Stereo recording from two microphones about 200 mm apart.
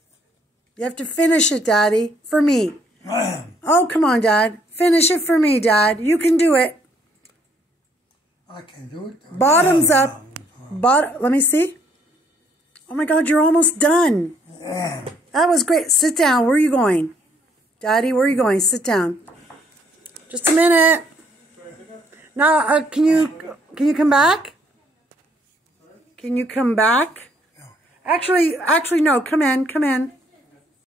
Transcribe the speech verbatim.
You have to finish it, Daddy, for me. Oh, come on, Dad. Finish it for me, Dad. You can do it. I can do it. Bottoms up. Bot Let me see. Oh, my God, you're almost done. That was great. Sit down. Where are you going? Daddy, where are you going? Sit down. Just a minute. Now, uh, can you can you come back? Can you come back? Actually, actually, no. Come in. Come in.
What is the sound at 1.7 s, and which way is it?
A woman's voice, centre (ahead or behind).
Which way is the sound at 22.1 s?
10° right (ahead or behind).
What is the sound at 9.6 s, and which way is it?
Speech, 10° left (ahead or behind).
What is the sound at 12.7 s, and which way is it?
Speech, 5° left (ahead or behind).